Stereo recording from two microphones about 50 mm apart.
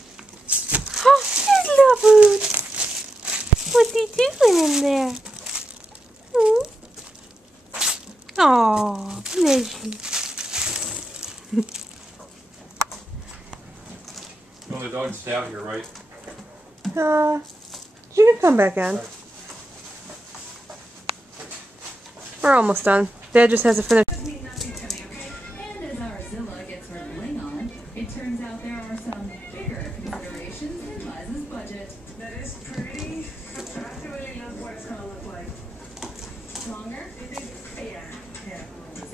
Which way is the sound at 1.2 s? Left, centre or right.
Right.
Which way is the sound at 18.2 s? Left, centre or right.
Right.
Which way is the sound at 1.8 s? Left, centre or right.
Centre.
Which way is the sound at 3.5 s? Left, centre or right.
Centre.